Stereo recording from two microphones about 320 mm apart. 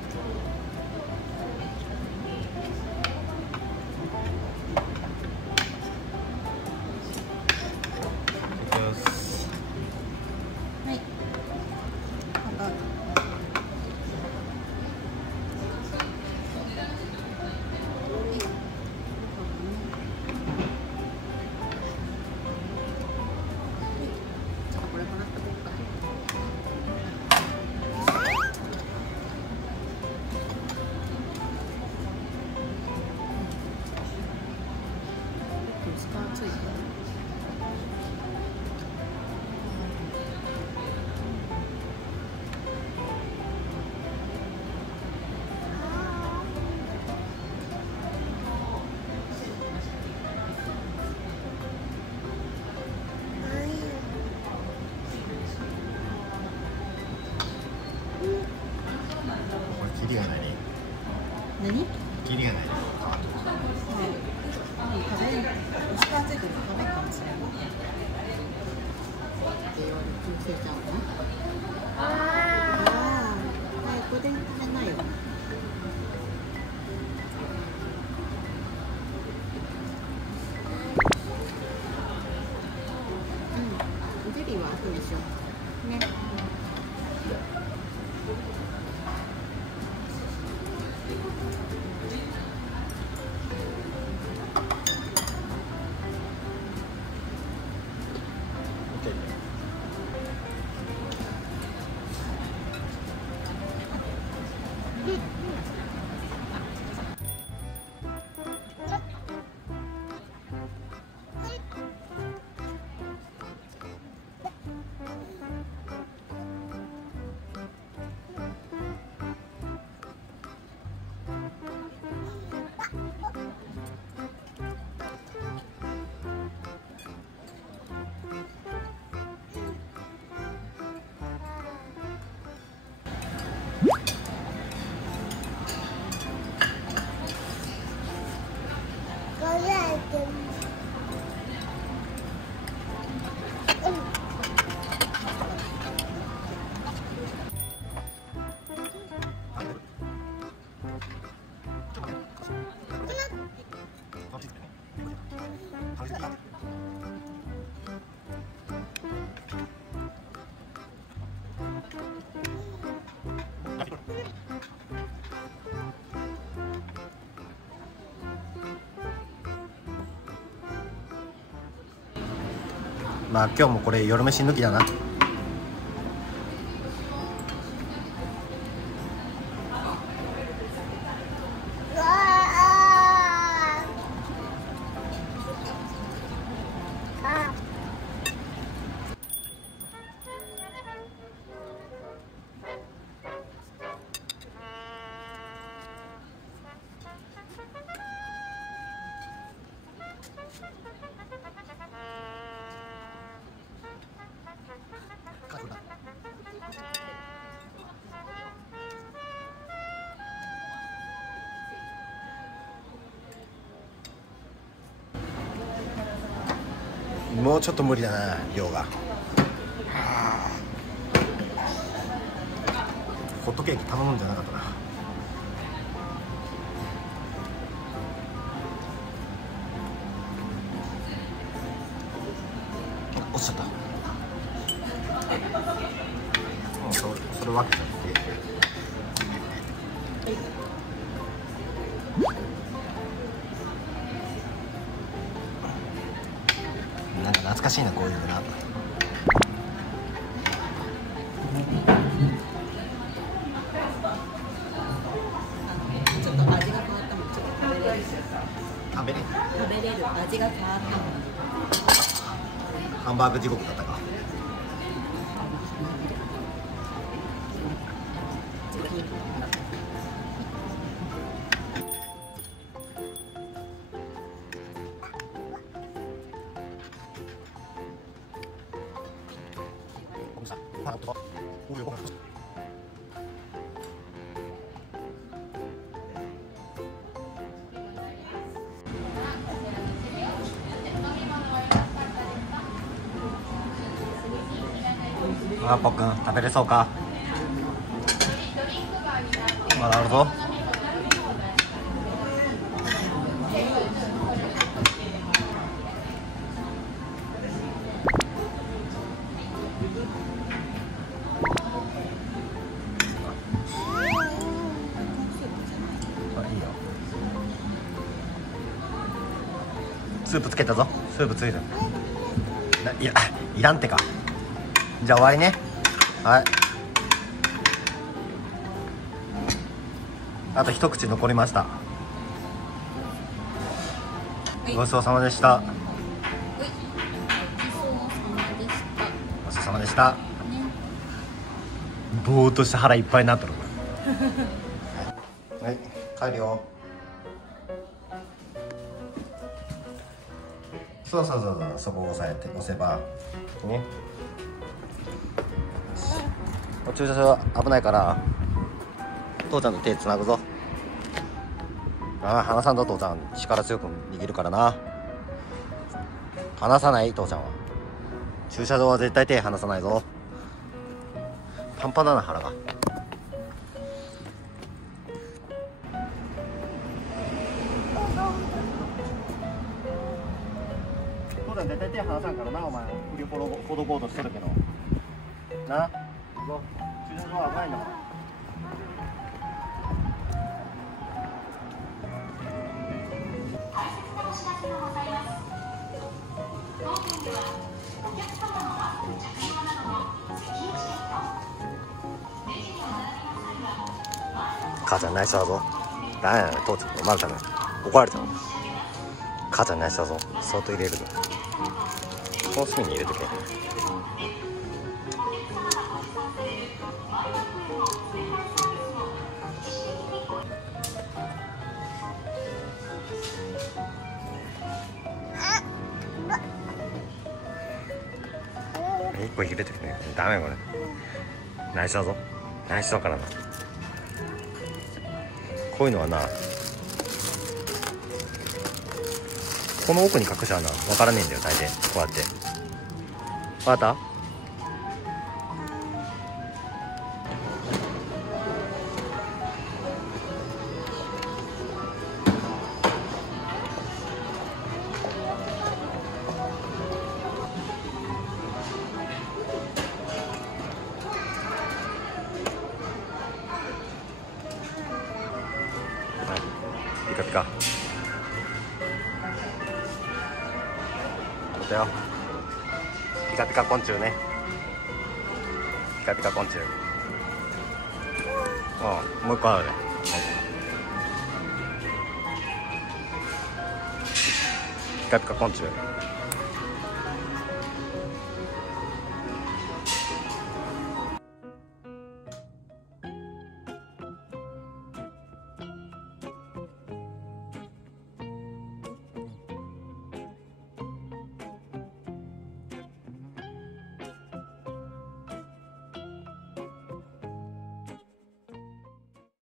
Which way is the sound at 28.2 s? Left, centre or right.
Centre.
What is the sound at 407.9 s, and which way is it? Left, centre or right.
Speech, centre.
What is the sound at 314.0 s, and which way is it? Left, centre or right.
Music, centre.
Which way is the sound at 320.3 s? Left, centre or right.
Centre.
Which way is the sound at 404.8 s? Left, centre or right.
Centre.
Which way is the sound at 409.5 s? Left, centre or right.
Centre.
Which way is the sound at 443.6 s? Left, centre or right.
Centre.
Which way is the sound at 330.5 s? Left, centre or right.
Centre.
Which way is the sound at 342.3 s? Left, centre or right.
Centre.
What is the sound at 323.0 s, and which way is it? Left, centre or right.
A man's voice, centre.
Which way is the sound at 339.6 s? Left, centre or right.
Centre.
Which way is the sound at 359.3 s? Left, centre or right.
Centre.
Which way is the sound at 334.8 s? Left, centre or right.
Centre.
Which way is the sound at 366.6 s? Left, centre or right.
Centre.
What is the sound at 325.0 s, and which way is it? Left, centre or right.
Speech, centre.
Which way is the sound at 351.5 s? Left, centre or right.
Centre.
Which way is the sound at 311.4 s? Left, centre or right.
Centre.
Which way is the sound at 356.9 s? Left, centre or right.
Centre.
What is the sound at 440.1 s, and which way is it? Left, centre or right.
Speech, centre.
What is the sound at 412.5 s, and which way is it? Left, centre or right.
Speech, centre.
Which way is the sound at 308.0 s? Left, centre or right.
Centre.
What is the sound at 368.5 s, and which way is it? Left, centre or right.
A man's voice, centre.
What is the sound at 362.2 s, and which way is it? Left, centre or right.
A man's voice, centre.